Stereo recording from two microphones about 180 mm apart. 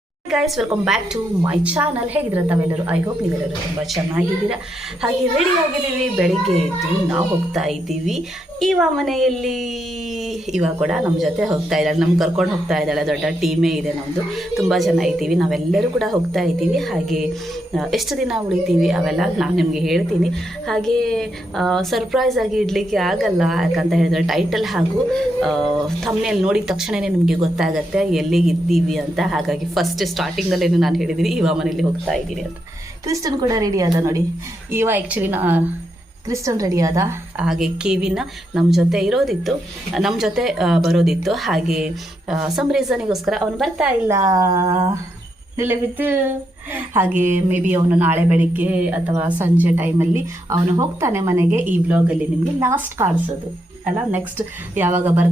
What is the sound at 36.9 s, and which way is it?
A woman's voice, 15° right (ahead or behind).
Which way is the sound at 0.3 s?
Centre (ahead or behind).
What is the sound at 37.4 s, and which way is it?
Speech, centre (ahead or behind).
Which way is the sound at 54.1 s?
10° right (ahead or behind).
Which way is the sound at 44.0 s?
15° right (ahead or behind).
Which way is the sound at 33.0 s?
20° right (ahead or behind).